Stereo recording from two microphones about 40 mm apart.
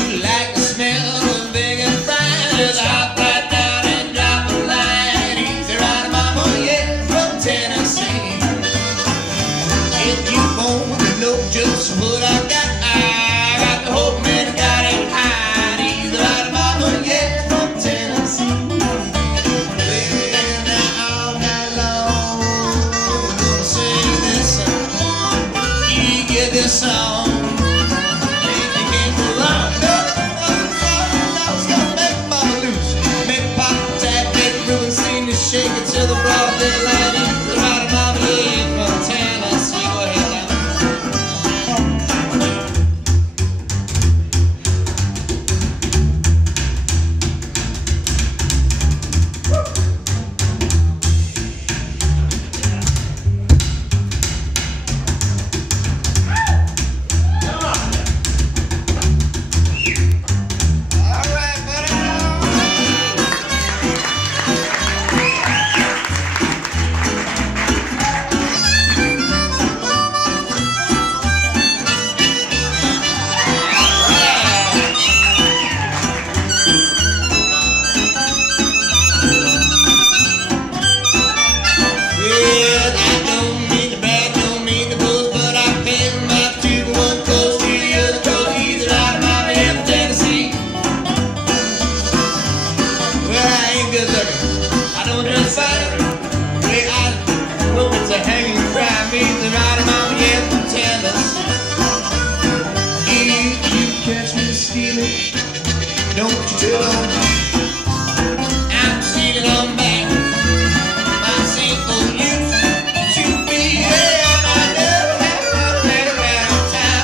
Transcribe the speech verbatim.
like the smell of big and fine. Just hop right down and drop a line. Easy ride, mama, yeah, from Tennessee. If you want to know just what I got, I got the hope man got it high. Easy ride, mama, yeah, from Tennessee. Well, now all night long, we're gonna sing this song. You get this song. Shake it to the broad daylight. The right of mama, yeah, from Tennessee. Go ahead don't you tell on me. I'm stealing on back my single youth to be. Yeah, I never have a better time.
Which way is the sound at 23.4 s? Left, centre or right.
Right.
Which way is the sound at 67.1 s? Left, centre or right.
Centre.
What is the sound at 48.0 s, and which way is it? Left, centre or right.
Music, centre.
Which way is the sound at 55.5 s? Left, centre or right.
Centre.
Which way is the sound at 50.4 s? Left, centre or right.
Centre.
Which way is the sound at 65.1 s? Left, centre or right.
Centre.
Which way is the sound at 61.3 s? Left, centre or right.
Centre.